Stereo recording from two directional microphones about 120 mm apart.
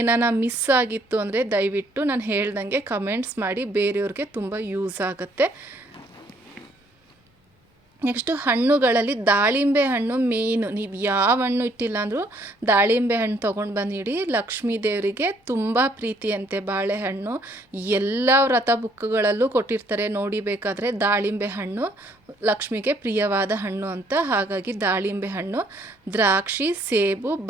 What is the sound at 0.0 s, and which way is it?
A woman's voice, 15° right (ahead or behind).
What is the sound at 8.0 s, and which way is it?
A woman's voice, 15° right (ahead or behind).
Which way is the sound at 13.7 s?
15° right (ahead or behind).